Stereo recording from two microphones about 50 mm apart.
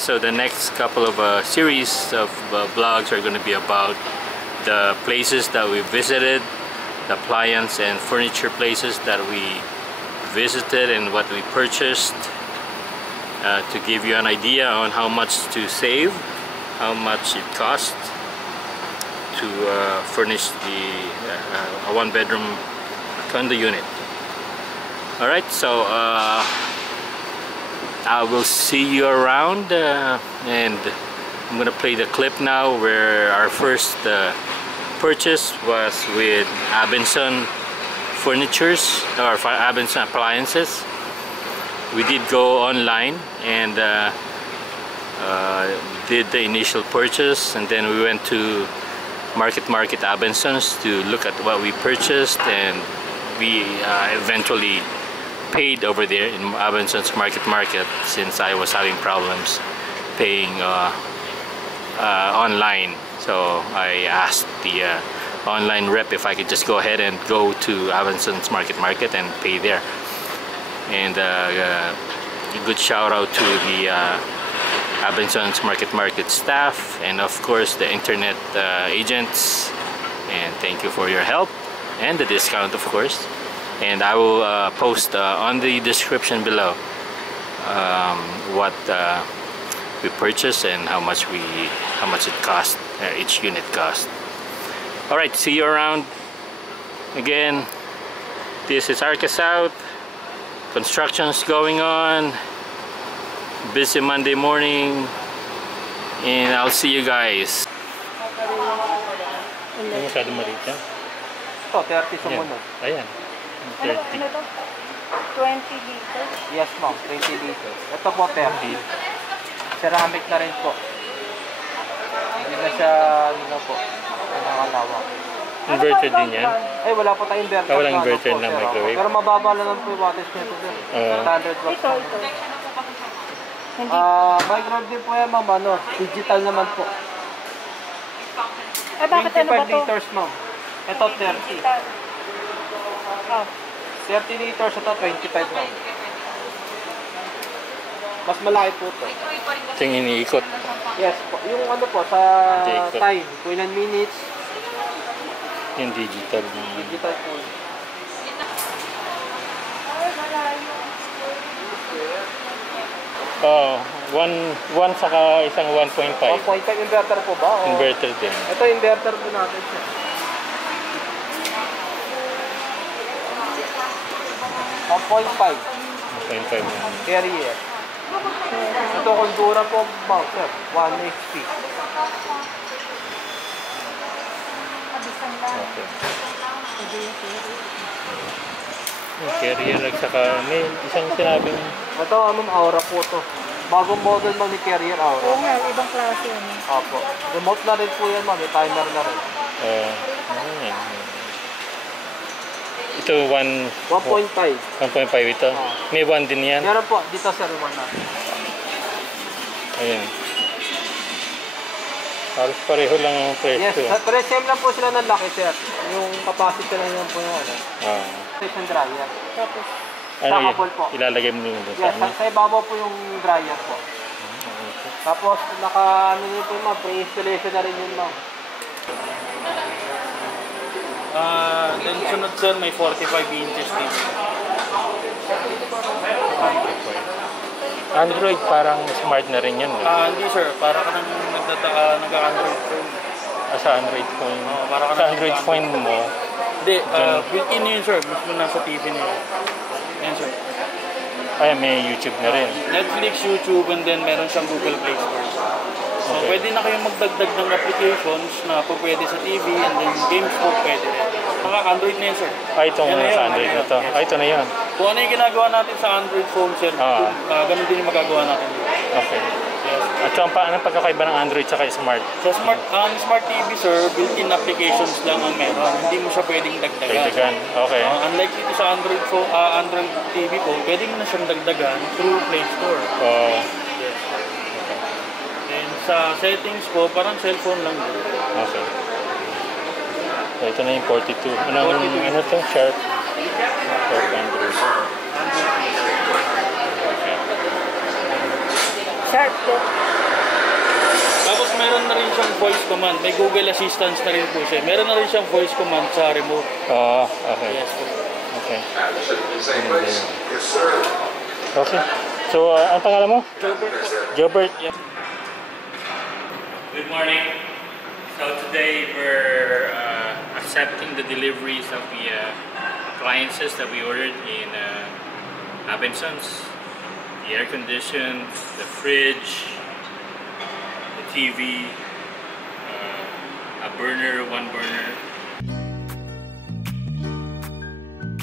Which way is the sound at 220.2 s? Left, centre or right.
Centre.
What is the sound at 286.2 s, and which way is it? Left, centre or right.
Speech, right.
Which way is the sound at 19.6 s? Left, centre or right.
Centre.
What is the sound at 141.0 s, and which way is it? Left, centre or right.
Speech, centre.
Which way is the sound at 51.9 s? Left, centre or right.
Centre.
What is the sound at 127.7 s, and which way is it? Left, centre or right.
Speech, centre.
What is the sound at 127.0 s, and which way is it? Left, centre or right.
Speech, centre.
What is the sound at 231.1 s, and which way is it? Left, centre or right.
Speech, left.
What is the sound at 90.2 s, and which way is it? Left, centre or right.
Speech, centre.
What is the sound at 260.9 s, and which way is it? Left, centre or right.
Speech, centre.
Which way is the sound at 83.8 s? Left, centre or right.
Centre.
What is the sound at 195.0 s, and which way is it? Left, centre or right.
Speech, centre.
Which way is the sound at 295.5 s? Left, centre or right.
Centre.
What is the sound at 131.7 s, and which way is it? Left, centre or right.
Speech, left.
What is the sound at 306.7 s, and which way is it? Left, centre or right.
Speech, centre.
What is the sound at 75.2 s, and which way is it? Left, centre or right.
Speech, centre.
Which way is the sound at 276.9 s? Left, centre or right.
Centre.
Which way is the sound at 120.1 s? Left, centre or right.
Centre.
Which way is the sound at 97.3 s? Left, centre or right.
Centre.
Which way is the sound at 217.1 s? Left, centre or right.
Centre.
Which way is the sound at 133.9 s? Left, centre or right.
Centre.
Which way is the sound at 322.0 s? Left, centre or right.
Centre.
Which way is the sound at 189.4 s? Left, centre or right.
Centre.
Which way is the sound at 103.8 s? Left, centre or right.
Centre.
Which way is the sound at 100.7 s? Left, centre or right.
Centre.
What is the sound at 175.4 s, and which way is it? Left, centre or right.
Speech, left.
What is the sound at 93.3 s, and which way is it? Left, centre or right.
Speech, centre.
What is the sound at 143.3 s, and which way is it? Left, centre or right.
Speech, centre.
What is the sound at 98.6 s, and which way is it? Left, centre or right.
Speech, centre.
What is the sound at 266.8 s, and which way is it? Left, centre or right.
Speech, centre.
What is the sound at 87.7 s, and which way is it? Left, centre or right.
Speech, centre.